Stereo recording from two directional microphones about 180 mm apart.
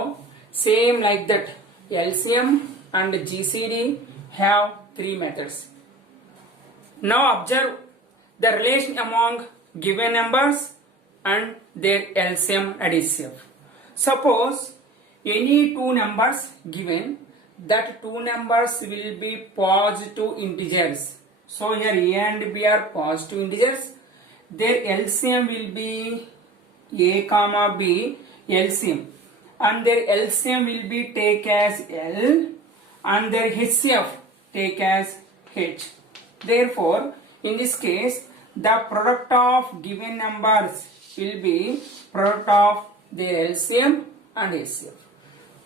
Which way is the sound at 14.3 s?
15° left (ahead or behind).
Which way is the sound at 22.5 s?
25° left (ahead or behind).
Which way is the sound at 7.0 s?
10° left (ahead or behind).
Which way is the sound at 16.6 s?
25° left (ahead or behind).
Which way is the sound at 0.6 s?
30° left (ahead or behind).